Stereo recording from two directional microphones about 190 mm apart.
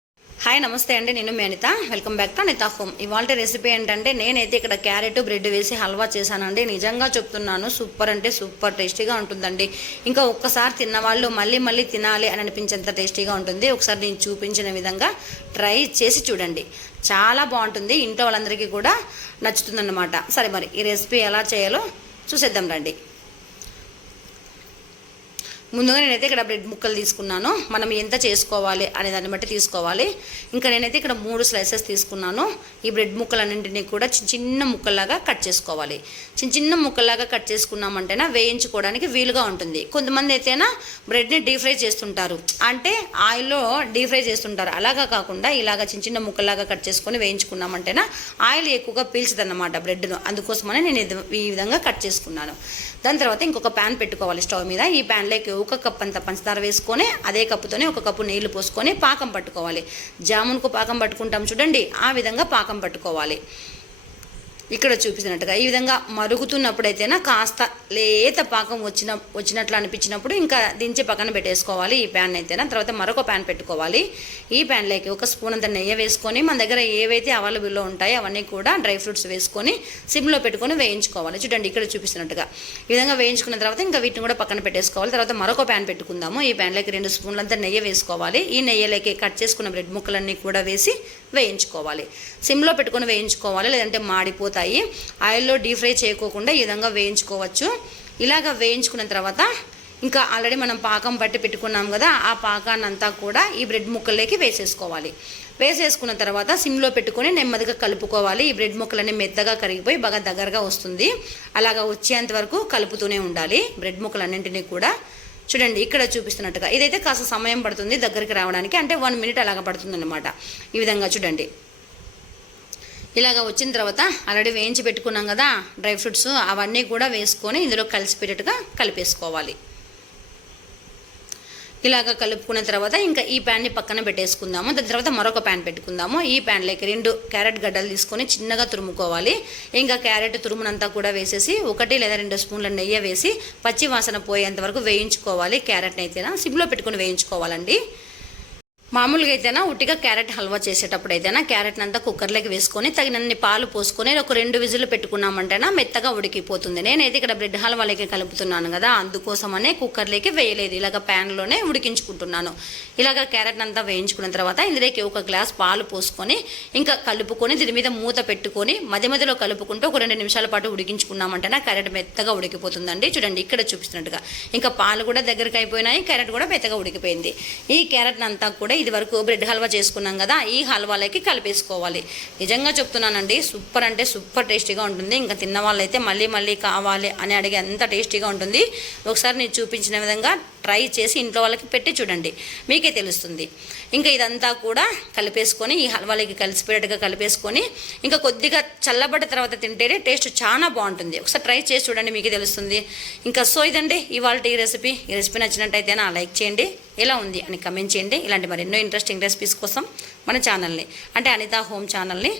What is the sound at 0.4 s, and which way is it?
A woman's voice, 10° left (ahead or behind).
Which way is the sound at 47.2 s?
Centre (ahead or behind).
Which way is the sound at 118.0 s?
5° left (ahead or behind).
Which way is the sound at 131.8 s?
5° left (ahead or behind).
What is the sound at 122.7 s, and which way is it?
A woman's voice, 5° left (ahead or behind).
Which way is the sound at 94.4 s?
5° left (ahead or behind).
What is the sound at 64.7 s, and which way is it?
A woman's voice, 5° left (ahead or behind).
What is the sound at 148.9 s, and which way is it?
A woman's voice, 5° left (ahead or behind).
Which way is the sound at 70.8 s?
5° left (ahead or behind).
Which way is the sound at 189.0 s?
Centre (ahead or behind).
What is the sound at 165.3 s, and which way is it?
A woman's voice, 5° left (ahead or behind).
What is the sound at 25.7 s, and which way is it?
A woman's voice, 5° left (ahead or behind).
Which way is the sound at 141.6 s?
5° left (ahead or behind).